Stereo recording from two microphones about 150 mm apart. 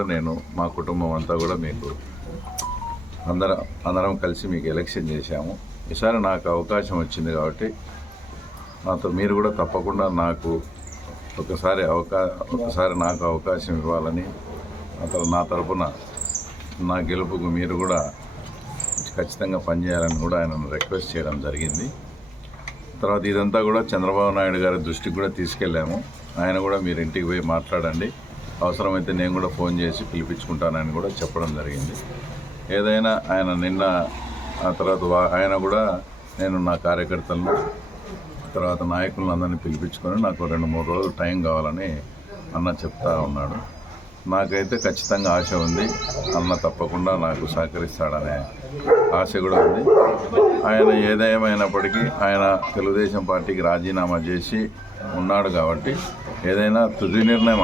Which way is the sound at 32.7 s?
10° left (ahead or behind).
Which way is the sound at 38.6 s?
15° left (ahead or behind).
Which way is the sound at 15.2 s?
Centre (ahead or behind).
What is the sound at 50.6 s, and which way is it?
A man's voice, 10° left (ahead or behind).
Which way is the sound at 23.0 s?
5° left (ahead or behind).